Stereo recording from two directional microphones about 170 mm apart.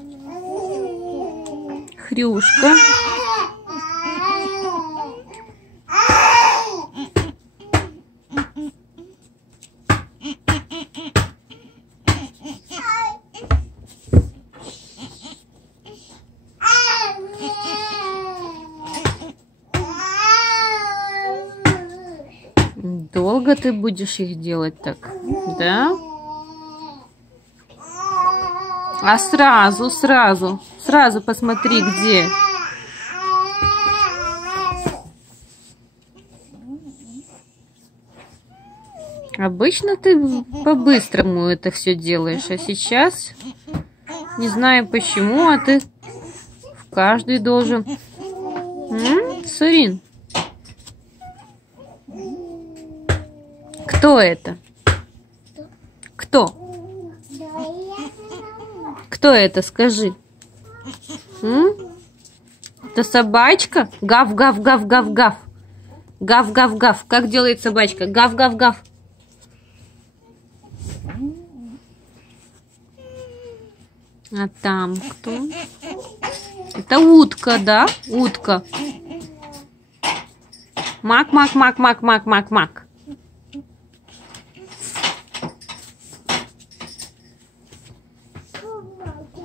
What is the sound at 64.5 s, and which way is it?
Speech, 10° left (ahead or behind).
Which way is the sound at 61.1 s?
15° left (ahead or behind).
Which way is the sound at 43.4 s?
25° left (ahead or behind).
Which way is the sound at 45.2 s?
20° left (ahead or behind).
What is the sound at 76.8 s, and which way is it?
Speech, centre (ahead or behind).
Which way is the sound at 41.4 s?
5° left (ahead or behind).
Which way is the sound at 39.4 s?
10° left (ahead or behind).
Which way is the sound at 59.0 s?
10° left (ahead or behind).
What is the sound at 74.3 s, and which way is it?
Speech, centre (ahead or behind).